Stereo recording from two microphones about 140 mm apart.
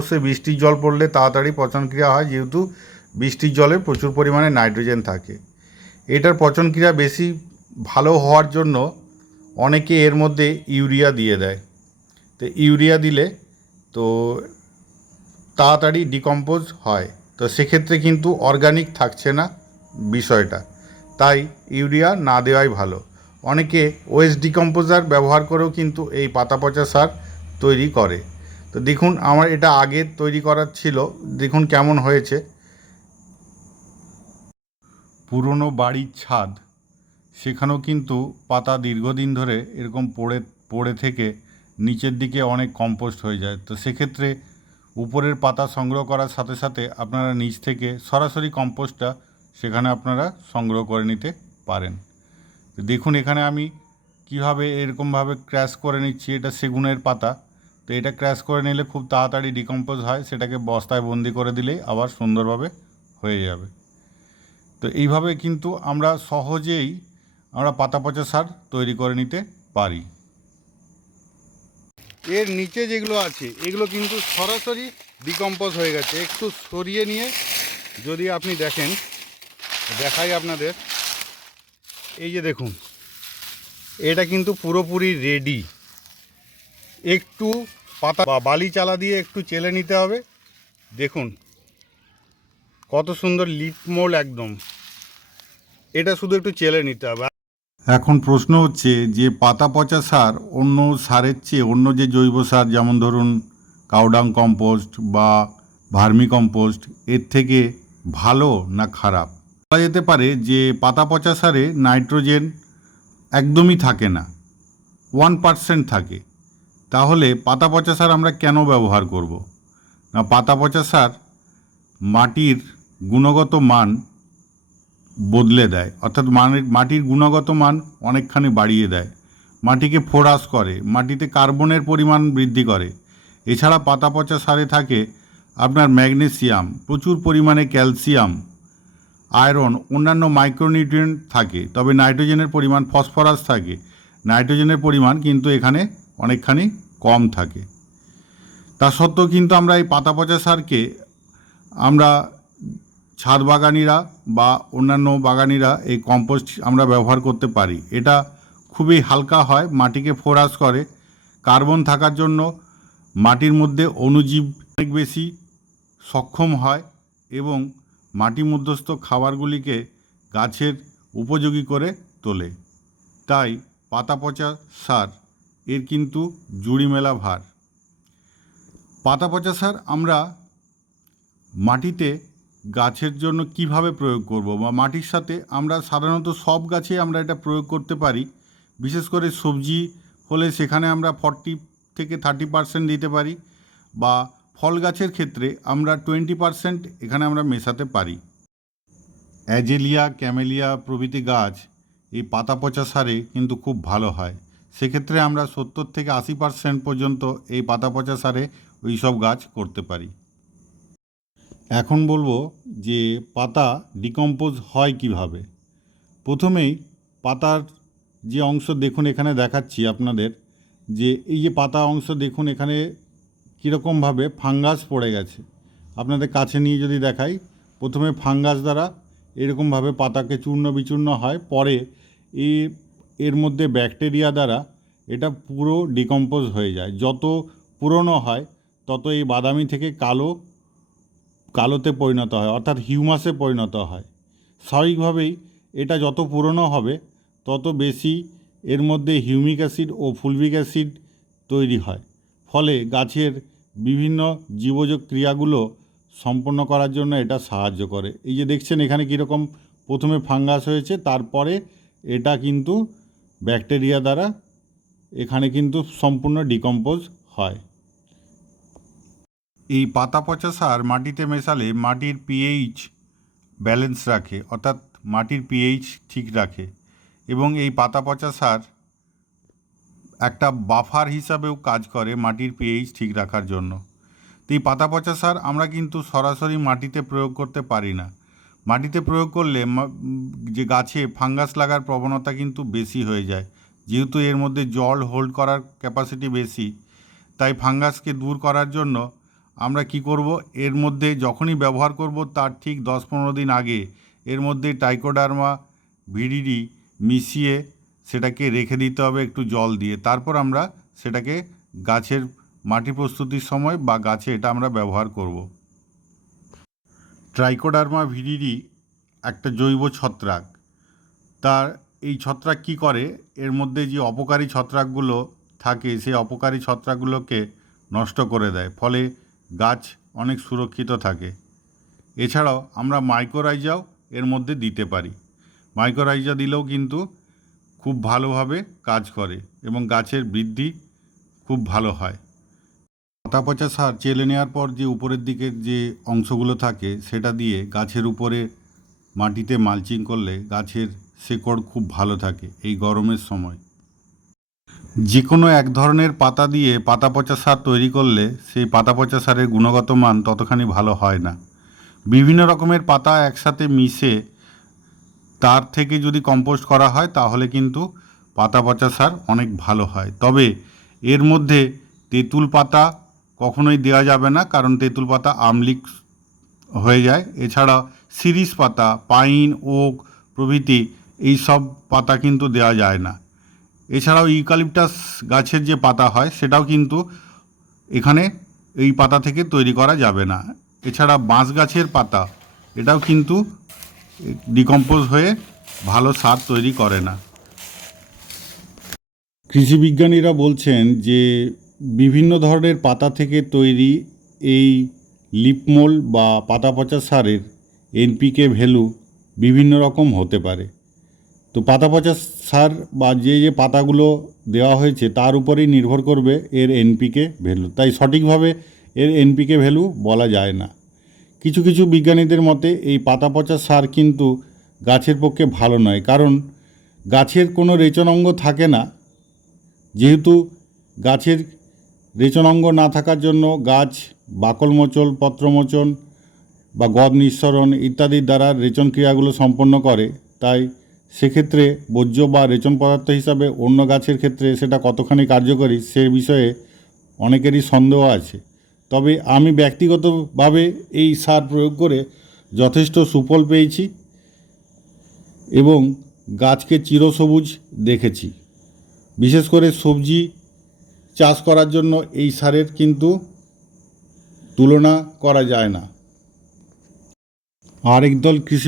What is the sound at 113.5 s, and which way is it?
Speech, 50° right (ahead or behind).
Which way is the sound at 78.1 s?
10° left (ahead or behind).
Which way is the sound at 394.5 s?
50° right (ahead or behind).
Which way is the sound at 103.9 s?
60° right (ahead or behind).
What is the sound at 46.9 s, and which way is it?
Speech, 40° right (ahead or behind).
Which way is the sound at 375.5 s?
55° right (ahead or behind).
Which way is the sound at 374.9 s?
65° right (ahead or behind).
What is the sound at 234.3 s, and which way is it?
A man's voice, 40° right (ahead or behind).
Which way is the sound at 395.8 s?
75° right (ahead or behind).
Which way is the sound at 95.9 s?
20° left (ahead or behind).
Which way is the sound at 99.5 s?
55° right (ahead or behind).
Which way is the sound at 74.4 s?
5° left (ahead or behind).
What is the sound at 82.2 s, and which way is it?
Speech, 10° left (ahead or behind).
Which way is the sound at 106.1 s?
40° right (ahead or behind).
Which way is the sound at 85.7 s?
25° left (ahead or behind).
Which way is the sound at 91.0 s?
5° left (ahead or behind).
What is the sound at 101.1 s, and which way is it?
Speech, 55° right (ahead or behind).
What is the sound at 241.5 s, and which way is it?
A man's voice, 45° right (ahead or behind).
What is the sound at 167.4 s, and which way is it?
A man's voice, 50° right (ahead or behind).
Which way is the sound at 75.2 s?
20° left (ahead or behind).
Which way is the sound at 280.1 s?
65° right (ahead or behind).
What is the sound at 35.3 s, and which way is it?
Speech, 35° right (ahead or behind).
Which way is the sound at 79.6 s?
Centre (ahead or behind).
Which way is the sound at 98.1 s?
40° right (ahead or behind).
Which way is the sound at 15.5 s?
40° right (ahead or behind).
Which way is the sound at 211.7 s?
55° right (ahead or behind).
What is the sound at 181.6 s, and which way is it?
A man's voice, 55° right (ahead or behind).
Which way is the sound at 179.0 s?
60° right (ahead or behind).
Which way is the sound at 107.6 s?
70° right (ahead or behind).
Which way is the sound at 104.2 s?
35° right (ahead or behind).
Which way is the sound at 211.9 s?
40° right (ahead or behind).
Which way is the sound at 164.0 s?
55° right (ahead or behind).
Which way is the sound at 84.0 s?
15° left (ahead or behind).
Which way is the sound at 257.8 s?
45° right (ahead or behind).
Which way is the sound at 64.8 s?
45° right (ahead or behind).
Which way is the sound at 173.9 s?
70° right (ahead or behind).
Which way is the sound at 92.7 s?
5° left (ahead or behind).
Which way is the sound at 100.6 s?
40° right (ahead or behind).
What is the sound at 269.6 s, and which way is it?
A man's voice, 55° right (ahead or behind).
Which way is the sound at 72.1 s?
5° left (ahead or behind).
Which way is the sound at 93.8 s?
10° left (ahead or behind).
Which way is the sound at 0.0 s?
20° right (ahead or behind).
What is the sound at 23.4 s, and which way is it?
A man's voice, 30° right (ahead or behind).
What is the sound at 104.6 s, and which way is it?
A man's voice, 55° right (ahead or behind).